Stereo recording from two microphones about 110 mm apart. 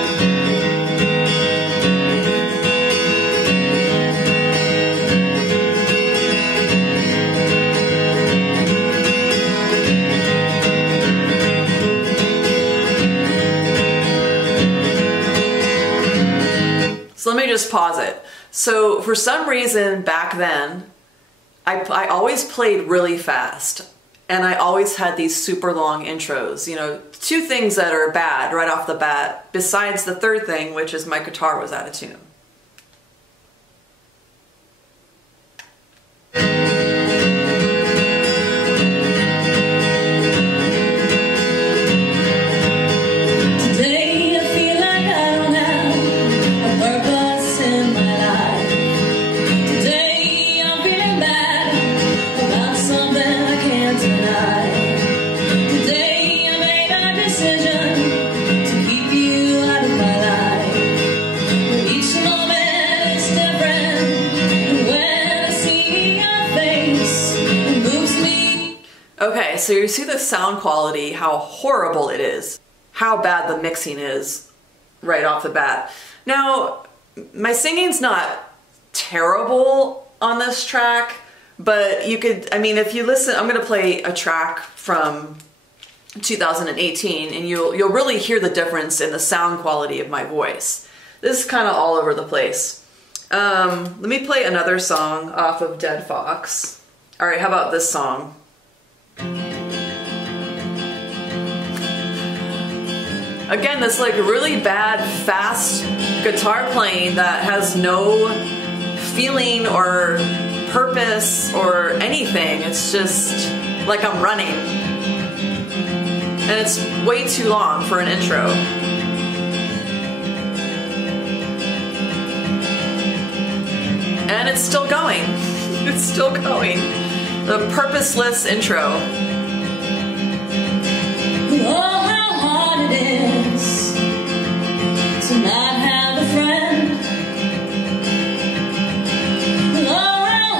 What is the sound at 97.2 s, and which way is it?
A woman's voice, centre (ahead or behind).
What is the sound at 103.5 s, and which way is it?
A woman's voice, centre (ahead or behind).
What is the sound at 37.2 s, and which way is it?
Music, 20° right (ahead or behind).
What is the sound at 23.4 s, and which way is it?
Speech, centre (ahead or behind).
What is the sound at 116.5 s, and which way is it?
A woman's voice, centre (ahead or behind).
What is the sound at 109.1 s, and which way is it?
A woman's voice, centre (ahead or behind).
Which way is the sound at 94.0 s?
Centre (ahead or behind).